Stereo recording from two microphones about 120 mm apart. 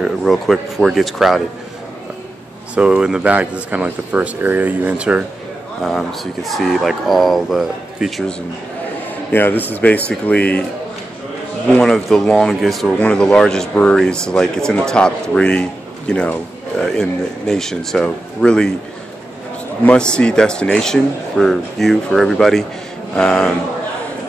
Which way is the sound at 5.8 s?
Centre (ahead or behind).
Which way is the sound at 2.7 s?
10° right (ahead or behind).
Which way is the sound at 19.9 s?
5° left (ahead or behind).